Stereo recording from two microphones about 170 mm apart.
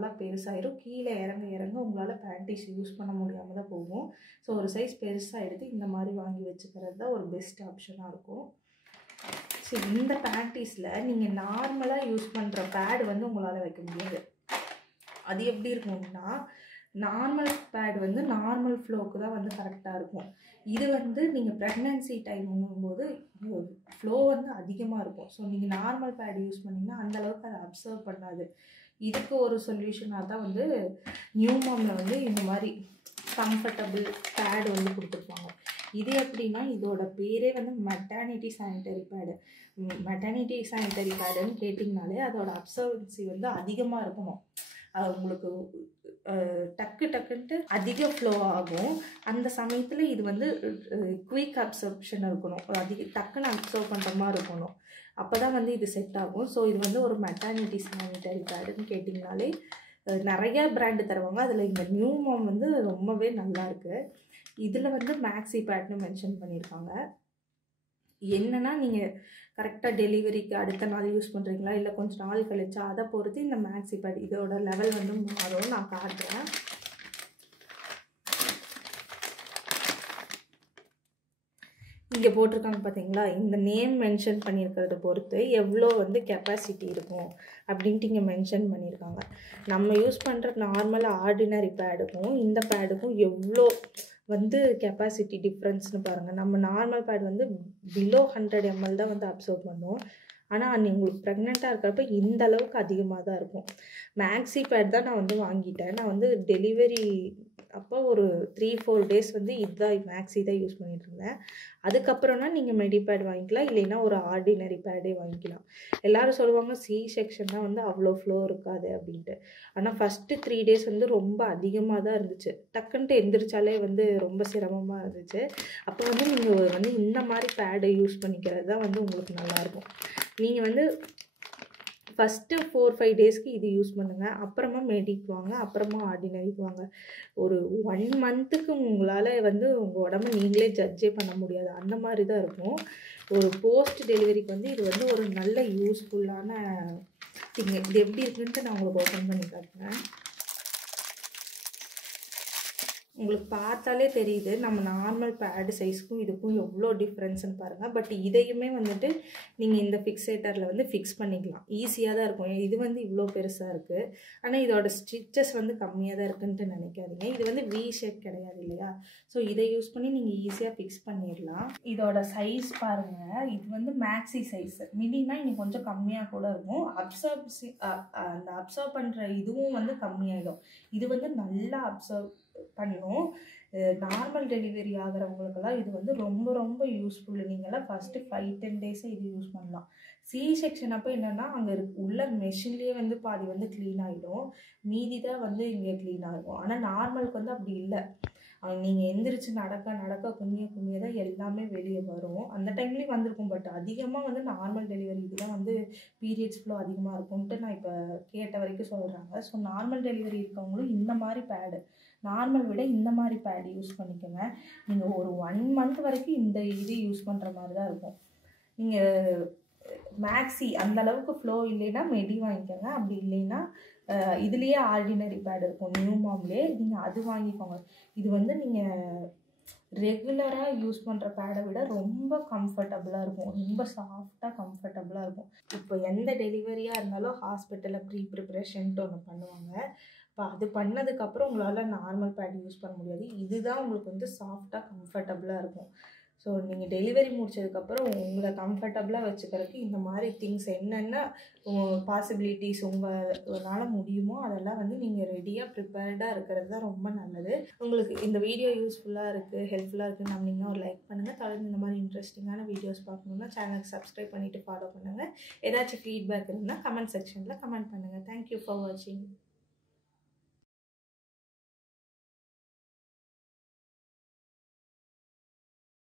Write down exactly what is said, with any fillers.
நல்லா பெருசாயிரும். கீழே இறங்க இறங்க உங்களால் பேண்டீஸ் யூஸ் பண்ண முடியாமல் தான் போகும். ஸோ ஒரு சைஸ் பெருசாக எடுத்து இந்த மாதிரி வாங்கி வச்சுக்கிறது தான் ஒரு பெஸ்ட் ஆப்ஷனாக இருக்கும். ஸோ இந்த பேண்டீஸில் நீங்கள் நார்மலாக யூஸ் பண்ணுற பேட் வந்து உங்களால் வைக்க முடியாது. அது எப்படி இருக்கும்னா நார்மல் பேட் வந்து நார்மல் ஃப்ளோக்கு தான் வந்து கரெக்டாக இருக்கும். இது வந்து நீங்கள் ப்ரெக்னன்சி டைம்ங்கும்போது ஃப்ளோ வந்து அதிகமாக இருக்கும். ஸோ நீங்கள் நார்மல் பேட் யூஸ் பண்ணிங்கன்னா அந்தளவுக்கு அதை அப்சர்வ் பண்ணாது. இதுக்கு ஒரு சொல்யூஷனாக தான் வந்து நியூ மாமில் வந்து இந்த மாதிரி கம்ஃபர்டபுள் பேடு வந்து கொடுத்துருப்பாங்க. இது எப்படின்னா இதோட பேரே வந்து maternity sanitary pad. Maternity sanitary பேடுன்னு கேட்டிங்கனாலே அதோட அப்சர்வன்சி வந்து அதிகமாக இருக்கணும். அது உங்களுக்கு டக்கு டக்குன்ட்டு அதிக ஃப்ளோ ஆகும். அந்த சமயத்தில் இது வந்து குயிக் அப்சர்ப்ஷன் இருக்கணும், அதிக டக்குன்னு அப்சர்வ் பண்ணுற மாதிரி இருக்கணும். அப்போ தான் வந்து இது செட் ஆகும். ஸோ இது வந்து ஒரு மெட்டர்னிட்டி சானிட்டரி பேடுன்னு கேட்டிங்கனாலே நிறையா பிராண்டு தருவாங்க. அதில் இந்த நியூ மாம் வந்து ரொம்பவே நல்லாயிருக்கு. இதில் வந்து மேக்ஸி பேட்னு மென்ஷன் பண்ணியிருக்காங்க. என்னென்னா நீங்கள் கரெக்டாக டெலிவரிக்கு அடுத்த நாள் யூஸ் பண்ணுறீங்களா இல்லை கொஞ்சம் நாள் கழிச்சா அதை பொறுத்து இந்த மேக்ஸி பேட் இதோட லெவல் வந்து மாறும். நான் காட்டுறேன். இங்கே போட்டிருக்காங்க பார்த்தீங்களா, இந்த நேம் மென்ஷன் பண்ணியிருக்கிறத பொறுத்து எவ்வளோ வந்து கெப்பாசிட்டி இருக்கும் அப்படின்ட்டு இங்கே மென்ஷன் பண்ணியிருக்காங்க. நம்ம யூஸ் பண்ணுற நார்மல் ஆர்டினரி பேடுக்கும் இந்த பேடுக்கும் எவ்வளோ வந்து கெப்பாசிட்டி டிஃப்ரென்ஸ்னு பாருங்கள். நம்ம நார்மல் பேட் வந்து பிலோ ஹண்ட்ரட் எம்எல் தான் வந்து அப்சர்வ் பண்ணுவோம். ஆனால் நீ உங்களுக்கு ப்ரெக்னெண்ட்டாக இருக்கிறப்ப இந்த அளவுக்கு அதிகமாக தான் இருக்கும். மேக்ஸி பேட் தான் நான் வந்து வாங்கிட்டேன். நான் வந்து டெலிவரி அப்போ ஒரு த்ரீ ஃபோர் டேஸ் வந்து இதுதான் மேக்ஸி தான் யூஸ் பண்ணிகிட்டு இருந்தேன். அதுக்கப்புறம்னா நீங்கள் மெடி பேட் வாங்கிக்கலாம், இல்லைன்னா ஒரு ஆர்டினரி பேடே வாங்கிக்கலாம். எல்லோரும் சொல்லுவாங்க சி செக்ஷன் தான் வந்து அவ்வளோ ஃப்ளோ இருக்காது அப்படின்ட்டு. ஆனால் ஃபஸ்ட்டு த்ரீ டேஸ் வந்து ரொம்ப அதிகமாக தான் இருந்துச்சு. டக்குன்ட்டு எந்திரிச்சாலே வந்து ரொம்ப சிரமமாக இருந்துச்சு. அப்போ வந்து நீங்கள் வந்து இந்த மாதிரி பேடு யூஸ் பண்ணிக்கிறது தான் வந்து உங்களுக்கு நல்லாயிருக்கும். நீங்கள் வந்து ஃபஸ்ட்டு ஃபோர் ஃபைவ் டேஸ்க்கு இது யூஸ் பண்ணுங்கள், அப்புறமா மெடிக்கு வாங்க, அப்புறமா ஆர்டினரிக்கு வாங்க. ஒரு ஒன் மந்த்துக்கு உங்களால் வந்து உங்கள் உடம்பு நீங்களே ஜட்ஜே பண்ண முடியாது, அந்த மாதிரி தான் இருக்கும். ஒரு போஸ்ட் டெலிவரிக்கு வந்து இது வந்து ஒரு நல்ல யூஸ்ஃபுல்லான திங். இது எப்படி இருக்குன்ட்டு நான் உங்களுக்கு ஓப்பன் பண்ணி காட்டுறேன். உங்களுக்கு பார்த்தாலே தெரியுது நம்ம நார்மல் பேடு சைஸ்க்கும் இதுக்கும் எவ்வளோ டிஃப்ரென்ஸ்ன்னு பாருங்கள். பட் இதையுமே வந்துட்டு நீங்கள் இந்த ஃபிக்ஸேட்டரில் வந்து ஃபிக்ஸ் பண்ணிக்கலாம், ஈஸியாக தான் இருக்கும். இது வந்து இவ்வளோ பெருசாக இருக்குது, ஆனால் இதோட ஸ்டிச்சஸ் வந்து கம்மியாக தான் இருக்குன்ட்டு நினைக்காதீங்க. இது வந்து வி ஷேப் கிடையாது இல்லையா, ஸோ இதை யூஸ் பண்ணி நீங்கள் ஈஸியாக ஃபிக்ஸ் பண்ணிடலாம். இதோட சைஸ் பாருங்கள், இது வந்து மேக்ஸி சைஸ். மினினா இன்னும் கொஞ்சம் கம்மியாக கூட இருக்கும். அப்சர்வ்சி அந்த அப்சர்வ் பண்ணுற இதுவும் வந்து கம்மியாகிடும். இது வந்து நல்லா அப்சர்வ் பண்ணும். நார்மல் டெலிவரி ஆகிறவங்களுக்கெல்லாம் இது வந்து ரொம்ப ரொம்ப யூஸ்ஃபுல்லு. நீங்களாம் ஃபஸ்ட்டு ஃபைவ் டென் டேஸை இது யூஸ் பண்ணலாம். சி செக்ஷன் அப்போ என்னென்னா அங்கே உள்ள மெஷின்லேயே வந்து பாதி வந்து க்ளீன் ஆகிடும், மீதி தான் வந்து இங்கே க்ளீன் ஆகும். ஆனால் நார்மலுக்கு வந்து அப்படி இல்லை. நீங்கள் எந்திரிச்சு நடக்க நடக்க கும்மிய கும்மிய தான் எல்லாமே வெளியே வரும். அந்த டைம்லேயும் வந்திருக்கும். பட் அதிகமாக வந்து நார்மல் டெலிவரி இதெல்லாம் வந்து பீரியட்ஸ் ஃப்ளோ அதிகமாக இருக்கும்ன்ட்டு நான் இப்போ கேட்ட வரைக்கும் சொல்கிறாங்க. ஸோ நார்மல் டெலிவரி இருக்கவங்களும் இந்த மாதிரி பேடு, நார்மல் விட இந்த மாதிரி பேடு யூஸ் பண்ணிக்கோங்க. நீங்கள் ஒரு ஒன் மந்த் வரைக்கும் இந்த இது யூஸ் பண்ணுற மாதிரி தான் இருக்கும். நீங்கள் மேக்ஸி அந்தளவுக்கு ஃப்ளோ இல்லைன்னா மெடி வாங்கிக்கோங்க. அப்படி இல்லைன்னா இதுலேயே ஆர்டினரி பேட் இருக்கும் நியூ மாம்லேயே, நீங்கள் அது வாங்கிக்கோங்க. இது வந்து நீங்கள் ரெகுலராக யூஸ் பண்ணுற பேடை விட ரொம்ப கம்ஃபர்டபுளாக இருக்கும், ரொம்ப சாஃப்டாக கம்ஃபர்டபுளாக இருக்கும். இப்போ எந்த டெலிவரியாக இருந்தாலும் ஹாஸ்பிட்டலில் ப்ரீ ப்ரிப்ரேஷன்ட்டு ஒன்று பண்ணுவாங்க. இப்போ அது பண்ணதுக்கப்புறம் உங்களால் நார்மல் பேட் யூஸ் பண்ண முடியாது. இதுதான் உங்களுக்கு வந்து சாஃப்டாக கம்ஃபர்டபுளாக இருக்கும். ஸோ நீங்கள் டெலிவரி முடிச்சதுக்கப்புறம் உங்களை கம்ஃபர்டபுளாக வச்சுக்கிறதுக்கு இந்த மாதிரி திங்ஸ் என்னென்ன பாசிபிலிட்டிஸ் உங்களால் முடியுமோ அதெல்லாம் வந்து நீங்கள் ரெடியாக ப்ரிப்பேர்டாக இருக்கிறது தான் ரொம்ப நல்லது. உங்களுக்கு இந்த வீடியோ யூஸ்ஃபுல்லாக இருக்குது, ஹெல்ப்ஃபுல்லாக இருக்குதுன்னு நம்பிங்கன்னா ஒரு லைக் பண்ணுங்கள். தொடர்ந்து இந்த மாதிரி இன்ட்ரெஸ்டிங்கான வீடியோஸ் பார்க்கணுன்னா சேனலுக்கு சப்ஸ்கிரைப் பண்ணிவிட்டு ஃபாலோ பண்ணுங்கள். ஏதாச்சும் ஃபீட்பேக் இருந்தால் கமெண்ட் செக்ஷனில் கமெண்ட் பண்ணுங்கள். தேங்க்யூ ஃபார் வாட்சிங்.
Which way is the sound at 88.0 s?
50° right (ahead or behind).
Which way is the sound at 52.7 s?
40° right (ahead or behind).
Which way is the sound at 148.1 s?
10° right (ahead or behind).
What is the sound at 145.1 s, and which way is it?
Speech, 55° right (ahead or behind).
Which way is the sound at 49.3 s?
50° right (ahead or behind).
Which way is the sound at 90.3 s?
50° right (ahead or behind).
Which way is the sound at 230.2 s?
35° right (ahead or behind).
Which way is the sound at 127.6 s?
55° right (ahead or behind).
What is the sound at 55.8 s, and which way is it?
Speech, 50° right (ahead or behind).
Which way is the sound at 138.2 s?
55° right (ahead or behind).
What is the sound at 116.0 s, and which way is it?
Speech, 55° right (ahead or behind).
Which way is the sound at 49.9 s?
60° right (ahead or behind).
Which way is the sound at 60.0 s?
55° right (ahead or behind).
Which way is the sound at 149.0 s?
5° right (ahead or behind).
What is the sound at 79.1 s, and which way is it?
Crumpling, centre (ahead or behind).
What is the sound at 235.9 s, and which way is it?
Speech, 35° right (ahead or behind).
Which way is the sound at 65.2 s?
50° right (ahead or behind).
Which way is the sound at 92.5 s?
45° right (ahead or behind).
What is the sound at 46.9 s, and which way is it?
Speech, 60° right (ahead or behind).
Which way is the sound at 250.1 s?
45° right (ahead or behind).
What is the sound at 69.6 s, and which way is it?
A woman's voice, 55° right (ahead or behind).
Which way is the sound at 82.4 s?
60° right (ahead or behind).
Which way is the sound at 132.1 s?
55° right (ahead or behind).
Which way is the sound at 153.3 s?
50° right (ahead or behind).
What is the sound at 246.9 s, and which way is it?
Speech, 25° right (ahead or behind).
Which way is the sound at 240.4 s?
30° right (ahead or behind).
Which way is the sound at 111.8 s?
55° right (ahead or behind).